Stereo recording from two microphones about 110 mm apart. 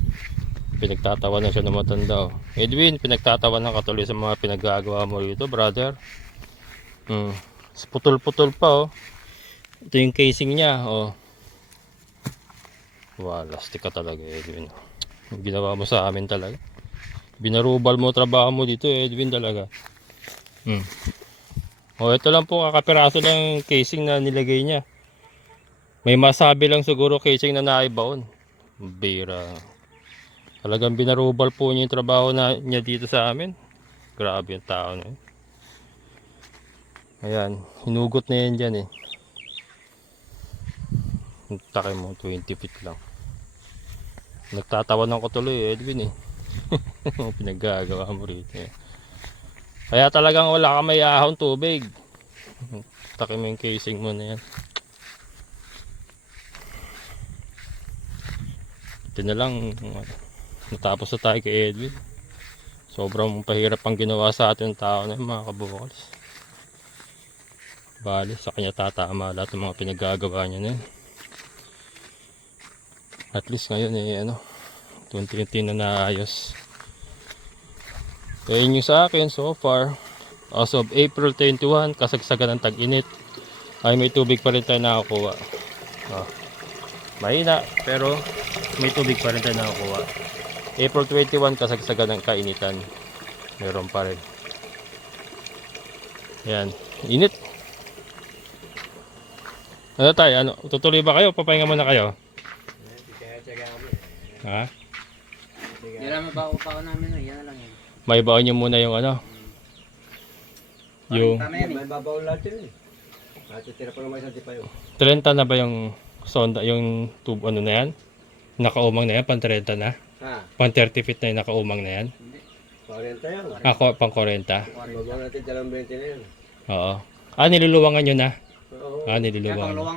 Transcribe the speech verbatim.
Pinagtatawa na siya ng matanda. Oh. Edwin, pinagtatawa na katuloy sa mga pinagagawa mo rito, brother. Hmm. Putol-putol pa, oh. Ito yung casing niya, oh. Wow, lastik ka talaga, Edwin. Yung ginawa mo sa amin talaga. Binarubal mo trabaho mo dito, Edwin, talaga. Hmm. Oh, ito lang po, kakapiraso lang casing na nilagay niya. May masabi lang siguro casing na naibaon. Bira. Talagang binarubal po niya yung trabaho na, niya dito sa amin. Grabe yung tao na yun. Ayan, hinugot na yan dyan eh. Takay mo, twenty feet lang. Nagtatawanan ko tuloy, Edwin eh. Pinaggagawa mo rito eh. Kaya talagang wala ka may ahon tubig. Takay mo yung casing mo na yan. Ito na lang, natapos na tayo kay Edwin. Sobrang pahirap ang ginawa sa atin ng tao na yun, mga kabukals. Bali, sa kanya tatama lahat ng mga pinaggagawa niya na yun. At least ngayon eh, ano, tunti-tunti na naayos. Kaya yun yung sa akin so far. As of April twenty-one, kasagsagan ng tag-init, ay may tubig pa rin tayo nakakuha. Oh, mahina, pero may tubig pa rin tayo nakakuha. April twenty-one, kasagsagan ng kainitan, meron pa rin. Yan, init. Ano tayo? Ano? Tutuloy ba kayo? Papahinga muna kayo? Ha? Hindi naman ba upa ko namin. Yan na lang yun. May baon nyo muna yung ano? Yung... May babaon lahat yun eh. Tira pa naman isang tipa yun. trenta na ba yung sonda? Yung tube ano na yan? Nakaumang na yan? Pan trenta na? Ha? Pan thirty feet na yung nakaumang na yan? Hindi. forty yan. Ako, pang forty. Babaon natin dalawang twenty na yan. Oo. Ah, niluluwangan nyo na? Oo. Ah, niluluwangan.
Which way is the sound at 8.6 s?
45° left (ahead or behind).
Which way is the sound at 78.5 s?
45° left (ahead or behind).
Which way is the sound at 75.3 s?
60° left (ahead or behind).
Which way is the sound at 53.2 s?
35° left (ahead or behind).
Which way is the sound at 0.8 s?
55° left (ahead or behind).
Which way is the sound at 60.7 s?
60° left (ahead or behind).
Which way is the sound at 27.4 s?
30° left (ahead or behind).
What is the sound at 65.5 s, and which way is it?
Speech, 20° left (ahead or behind).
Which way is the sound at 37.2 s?
30° left (ahead or behind).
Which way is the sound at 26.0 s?
90° left.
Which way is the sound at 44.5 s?
30° left (ahead or behind).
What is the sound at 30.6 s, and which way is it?
Speech, 45° left (ahead or behind).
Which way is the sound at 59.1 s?
50° left (ahead or behind).